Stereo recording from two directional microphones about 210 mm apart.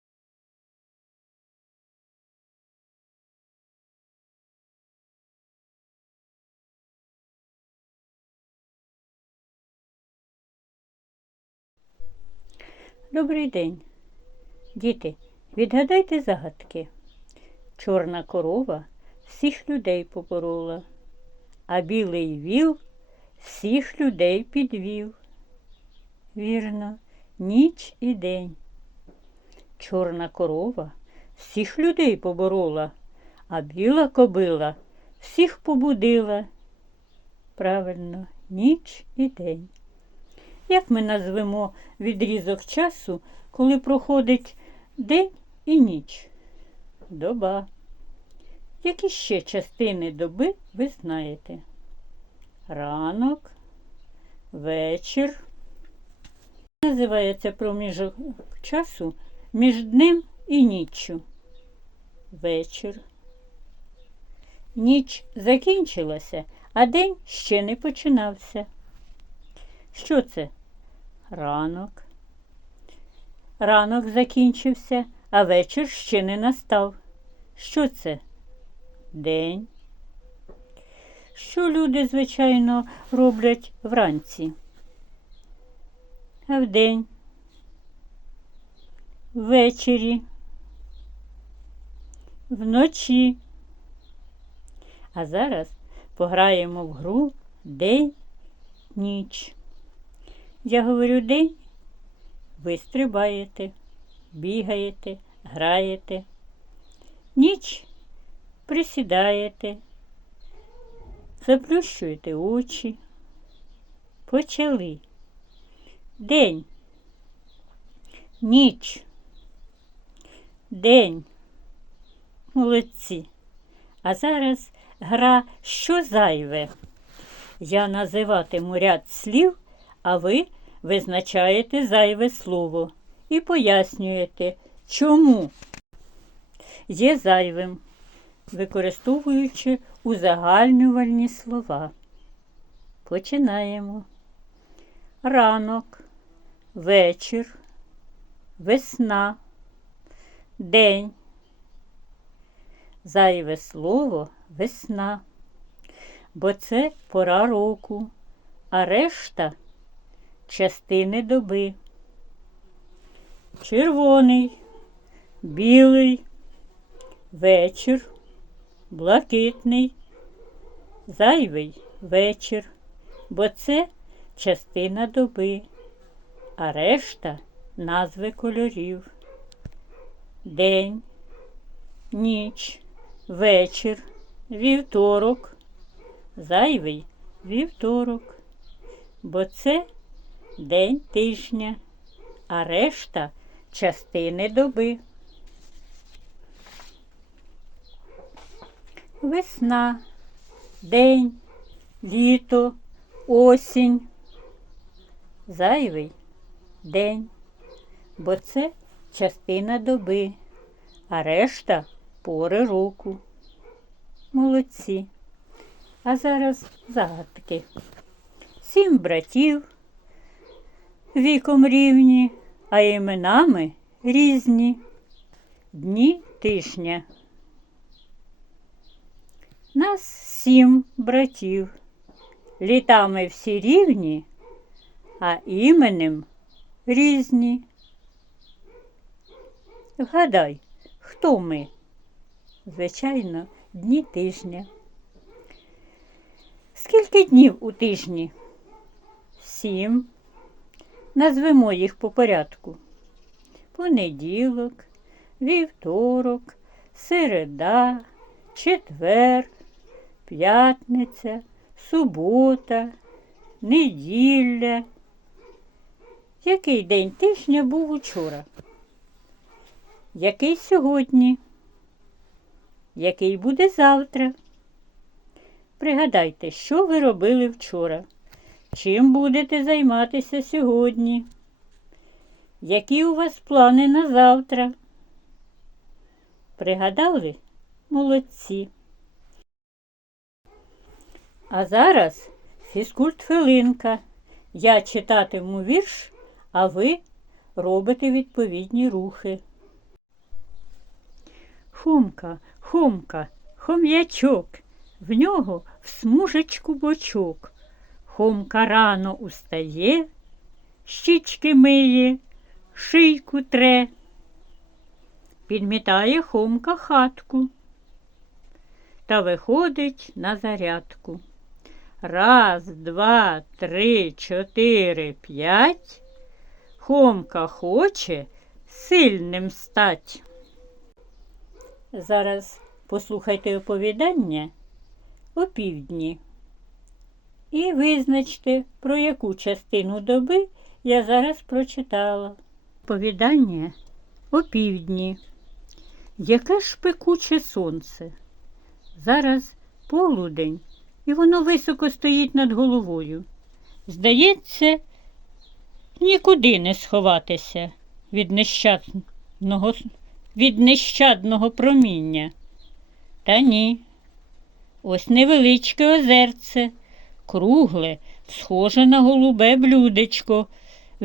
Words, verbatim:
Добрий день. Діти, відгадайте загадки. Чорна корова всіх людей поборола, а білий віл всіх людей підвів. Вірно, ніч і день. Чорна корова всіх людей поборола, а біла кобила всіх побудила. Правильно, ніч і день. Як ми назвемо відрізок часу, коли проходить день і ніч? Доба. Які ще частини доби ви знаєте? Ранок, вечір. Називається проміжок часу між днем і ніччю. Вечір. Ніч закінчилася, а день ще не починався. Що це? Ранок. Ранок закінчився, а вечір ще не настав. Що це? День. Що люди, звичайно, роблять вранці? А вдень? Ввечері. Вночі. А зараз пограємо в гру день, ніч. Я говорю день, ви стрибаєте, бігаєте, граєте. Ніч присідаєте, заплющуєте очі. Почали. День, ніч, день. Молодці. А зараз гра «Що зайве?». Я називатиму ряд слів, а ви визначаєте зайве слово і пояснюєте, чому є зайвим, використовуючи узагальнювальні слова. Починаємо. Ранок, вечір, весна, день. Зайве слово весна, бо це пора року, а решта – частини доби. Червоний, білий, вечір, блакитний, зайвий вечір, бо це частина доби, а решта – назви кольорів. День, ніч, вечір, вівторок, зайвий вівторок, бо це день тижня, а решта – частини доби. Весна, день, літо, осінь. Зайвий день, бо це частина доби, а решта пори року. Молодці. А зараз загадки. Сім братів, віком рівні, а іменами різні. Дні тижня. Нас сім братів, літами всі рівні, а іменем різні. Вгадай, хто ми? Звичайно, дні тижня. Скільки днів у тижні? Сім. Назвемо їх по порядку. Понеділок, вівторок, середа, четвер, п'ятниця, субота, неділя. Який день тижня був учора? Який сьогодні? Який буде завтра? Пригадайте, що ви робили вчора? Чим будете займатися сьогодні? Які у вас плани на завтра? Пригадали? Молодці. А зараз фізкульт-хвилинка. Я читатиму вірш, а ви робите відповідні рухи. Хомка, хомка, хом'ячок, в нього в смужечку бочок. Хомка рано устає, щічки миє, шийку тре. Підмітає Хомка хатку та виходить на зарядку. Раз, два, три, чотири, п'ять. Хомка хоче сильним стать. Зараз послухайте оповідання опівдні і визначте, про яку частину доби я зараз прочитала. Оповідання опівдні. Яке ж пекуче сонце. Зараз полудень, і воно високо стоїть над головою. Здається, нікуди не сховатися від нещадного, від нещадного проміння. Та ні. Ось невеличке озерце, кругле, схоже на голубе блюдечко,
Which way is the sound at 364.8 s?
30° right (ahead or behind).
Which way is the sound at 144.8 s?
20° right (ahead or behind).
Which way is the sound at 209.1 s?
20° right (ahead or behind).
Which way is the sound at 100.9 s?
25° right (ahead or behind).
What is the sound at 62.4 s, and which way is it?
Speech, 25° right (ahead or behind).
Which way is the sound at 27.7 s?
15° right (ahead or behind).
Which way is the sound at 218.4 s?
20° right (ahead or behind).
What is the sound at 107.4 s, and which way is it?
Speech, 25° right (ahead or behind).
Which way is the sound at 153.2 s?
20° right (ahead or behind).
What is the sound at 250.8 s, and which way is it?
A woman's voice, 15° right (ahead or behind).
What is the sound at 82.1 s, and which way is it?
A woman's voice, 25° right (ahead or behind).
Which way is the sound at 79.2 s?
25° right (ahead or behind).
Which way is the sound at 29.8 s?
Centre (ahead or behind).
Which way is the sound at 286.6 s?
25° right (ahead or behind).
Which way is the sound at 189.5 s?
25° right (ahead or behind).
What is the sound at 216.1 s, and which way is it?
Speech, 20° right (ahead or behind).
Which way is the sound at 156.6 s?
20° right (ahead or behind).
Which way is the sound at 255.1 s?
15° right (ahead or behind).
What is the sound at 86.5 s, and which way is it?
A woman's voice, 20° right (ahead or behind).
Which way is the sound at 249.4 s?
20° right (ahead or behind).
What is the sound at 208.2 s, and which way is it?
Speech, 20° right (ahead or behind).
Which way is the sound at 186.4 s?
25° right (ahead or behind).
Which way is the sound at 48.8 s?
20° right (ahead or behind).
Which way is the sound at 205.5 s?
15° right (ahead or behind).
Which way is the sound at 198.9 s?
10° right (ahead or behind).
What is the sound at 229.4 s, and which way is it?
Speech, 15° right (ahead or behind).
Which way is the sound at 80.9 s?
25° right (ahead or behind).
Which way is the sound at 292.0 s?
5° right (ahead or behind).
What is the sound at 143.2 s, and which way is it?
Speech, 20° right (ahead or behind).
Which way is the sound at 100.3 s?
25° right (ahead or behind).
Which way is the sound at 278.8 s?
15° right (ahead or behind).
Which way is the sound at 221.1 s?
15° right (ahead or behind).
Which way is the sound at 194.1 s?
15° right (ahead or behind).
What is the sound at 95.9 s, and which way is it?
Speech, 25° right (ahead or behind).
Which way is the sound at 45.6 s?
20° right (ahead or behind).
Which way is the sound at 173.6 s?
25° right (ahead or behind).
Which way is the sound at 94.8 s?
25° right (ahead or behind).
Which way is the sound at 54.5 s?
20° right (ahead or behind).